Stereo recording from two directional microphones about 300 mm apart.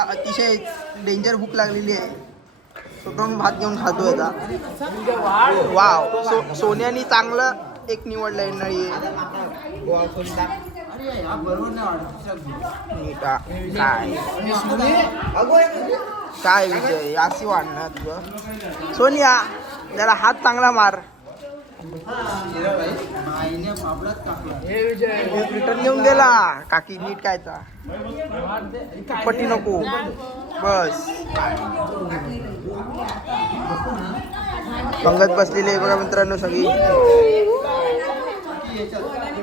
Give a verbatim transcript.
अतिशय डेंजर भूक लागलेली आहे. तो मी भात घेऊन खातोय आता. वाव, सो सोन्यानी चांगलं एक निवडलंय नळी. काय विजय अशी वाढणार तुझं. सोनिया जरा हात चांगला मार. रिटर्न घेऊन गेला काकी. नीट कायचा पट्टी नको बस. पंगत बसलेली आहे बघा मित्रांनो सगळी.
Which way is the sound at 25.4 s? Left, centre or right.
Centre.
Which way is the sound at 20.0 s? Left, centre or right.
Centre.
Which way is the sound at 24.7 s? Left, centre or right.
Left.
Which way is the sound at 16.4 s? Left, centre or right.
Centre.